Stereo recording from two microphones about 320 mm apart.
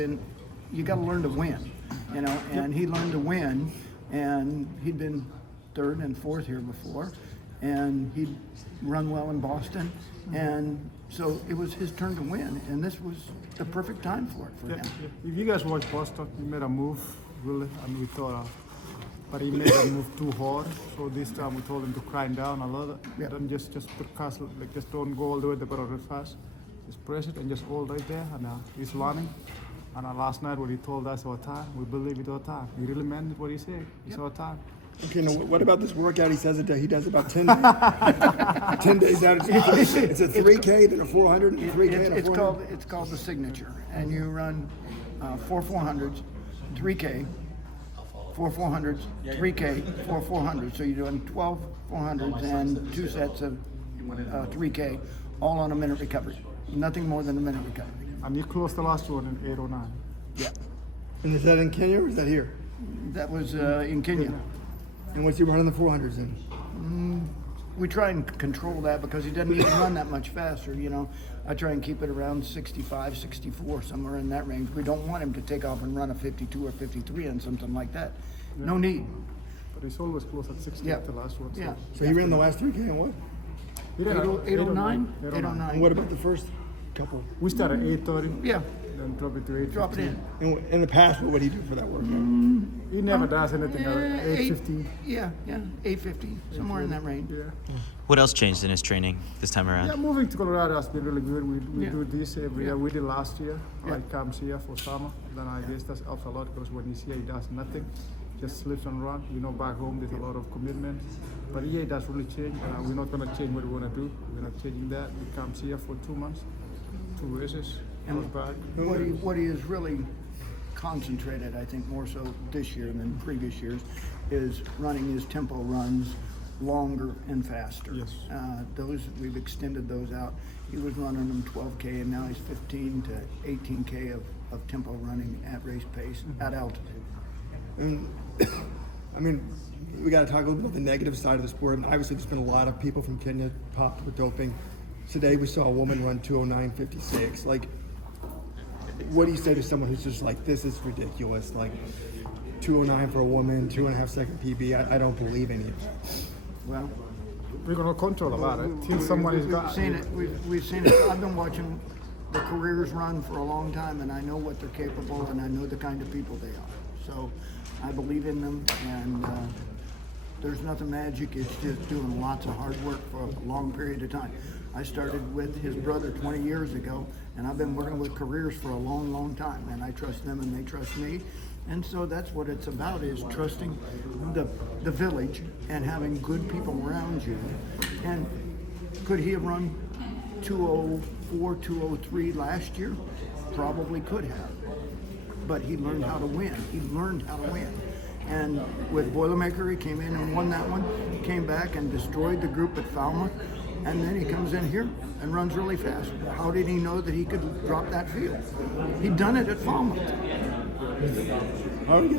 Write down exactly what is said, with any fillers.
And you got to learn to win, you know, and he learned to win, and he'd been third and fourth here before, and he'd run well in Boston, and so it was his turn to win, and this was the perfect time for it for yeah, him. Yeah. If you guys watched Boston, he made a move, really, and we thought, uh, but he made a move too hard, so this time we told him to grind down a lot, yeah. Don't just, just put castle, like just don't go all the way to the bottom real fast, just press it and just hold right there, and uh, he's running. And uh, last night when he told us our time, we believe it all the time. He really meant what he said, it's yep. our time. Okay, now what about this workout he says it he does about ten days, ten days out? It's, it's a three K, then a four hundred, and a three K, it, and a four hundred? It's called, it's called the signature, and you run uh, four four hundreds, three K, four four hundreds, three K, four four hundreds. So you're doing twelve four hundreds and two sets of uh, three K, all on a minute recovery. Nothing more than a minute recovery. And you closed the last one in eight oh nine. Yeah. And is that in Kenya or is that here? That was uh, in Kenya. And what's he running the four hundreds in? Mm, we try and control that because he doesn't even run that much faster, you know. I try and keep it around sixty-five, sixty-four, somewhere in that range. We don't want him to take off and run a fifty-two or fifty-three and something like that. Yeah. No need. But he's always close at sixty yeah. at the last one. So. Yeah. So he ran the last three K and what? eight oh nine? eight oh nine. And what about the first couple? We started at eight thirty. Yeah. Then drop it to eight fifteen. Drop it in. In, in the past, what would he do for that workout? Mm, he never um, does anything at eight fifteen. Yeah, yeah, eight fifty, somewhere in that range. Yeah. What else changed in his training this time around? Yeah, moving to Colorado has been really good. We, we yeah. do this every yeah. year. We did last year. Yeah. I comes here for summer. Then I guess that helps a lot because when he's here, he does nothing. Just slips and runs. You know, back home there's a lot of commitment. But yeah, it does really change. Uh, we're not going to change what we want to do. We're not changing that. He comes here for two months, two races. And back. What he, what he is really concentrated, I think, more so this year than previous years, is running his tempo runs longer and faster. Yes. Uh, those we've extended those out. He was running them twelve K, and now he's fifteen to eighteen K of, of tempo running at race pace mm-hmm. at altitude. And I mean, we got to talk a little bit about the negative side of the sport. And obviously, there's been a lot of people from Kenya popped with doping. Today, we saw a woman run two oh nine fifty-six. Like, what do you say to someone who's just like, this is ridiculous? Like, two oh nine for a woman, two and a half second P B. I, I don't believe any of that. Well, we're going to control about it until somebody's got. We've seen it. We've, we've seen it. I've been watching the careers run for a long time, and I know what they're capable of, and I know the kind of people they are. So I believe in them, and uh, there's nothing magic. It's just doing lots of hard work for a long period of time. I started with his brother twenty years ago, and I've been working with careers for a long, long time, and I trust them and they trust me. And so that's what it's about, is trusting the the village and having good people around you. And could he have run two oh four, two oh three last year? Probably could have. But he learned how to win. He learned how to win. And with Boilermaker, he came in and won that one, came back and destroyed the group at Falmouth. And then he comes in here and runs really fast. How did he know that he could drop that field? He'd done it at Falmouth.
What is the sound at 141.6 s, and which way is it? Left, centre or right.
A man's voice, right.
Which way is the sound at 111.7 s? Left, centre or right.
Centre.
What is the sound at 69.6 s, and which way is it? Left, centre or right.
Speech, right.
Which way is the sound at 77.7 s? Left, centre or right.
Centre.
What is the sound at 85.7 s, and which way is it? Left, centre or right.
A man's voice, right.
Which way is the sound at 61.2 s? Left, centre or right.
Right.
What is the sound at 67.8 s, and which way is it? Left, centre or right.
Speech, centre.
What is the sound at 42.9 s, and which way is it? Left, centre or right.
Speech, centre.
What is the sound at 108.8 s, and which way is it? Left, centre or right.
Speech, centre.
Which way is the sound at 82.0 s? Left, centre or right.
Right.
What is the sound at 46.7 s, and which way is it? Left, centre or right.
Speech, centre.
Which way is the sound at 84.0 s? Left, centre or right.
Centre.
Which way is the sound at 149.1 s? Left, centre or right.
Right.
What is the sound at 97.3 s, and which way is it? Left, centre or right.
Speech, left.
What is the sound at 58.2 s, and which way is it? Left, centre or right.
A man's voice, centre.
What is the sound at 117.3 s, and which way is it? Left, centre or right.
Speech, centre.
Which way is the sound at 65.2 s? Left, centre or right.
Right.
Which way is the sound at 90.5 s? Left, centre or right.
Right.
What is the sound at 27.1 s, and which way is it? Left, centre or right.
Speech, centre.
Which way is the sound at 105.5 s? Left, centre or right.
Centre.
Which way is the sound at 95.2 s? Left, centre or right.
Centre.